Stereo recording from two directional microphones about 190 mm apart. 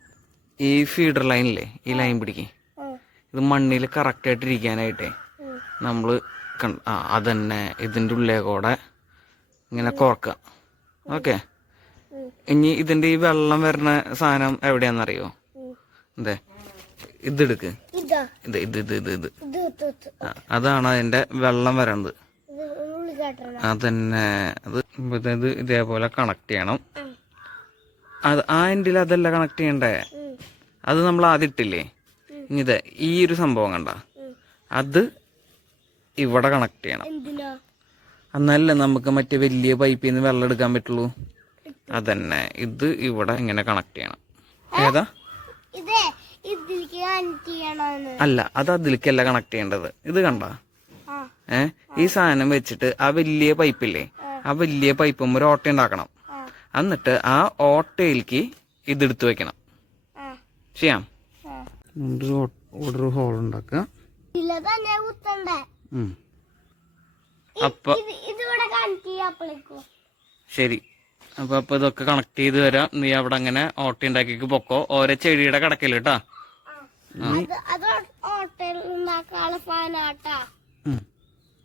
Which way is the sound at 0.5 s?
5° right (ahead or behind).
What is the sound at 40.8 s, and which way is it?
Speech, 20° right (ahead or behind).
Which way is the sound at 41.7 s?
5° right (ahead or behind).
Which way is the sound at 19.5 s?
40° right (ahead or behind).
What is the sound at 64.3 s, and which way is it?
A child's voice, 20° right (ahead or behind).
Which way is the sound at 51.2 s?
Centre (ahead or behind).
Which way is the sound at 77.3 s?
45° right (ahead or behind).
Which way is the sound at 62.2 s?
5° left (ahead or behind).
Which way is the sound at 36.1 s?
5° right (ahead or behind).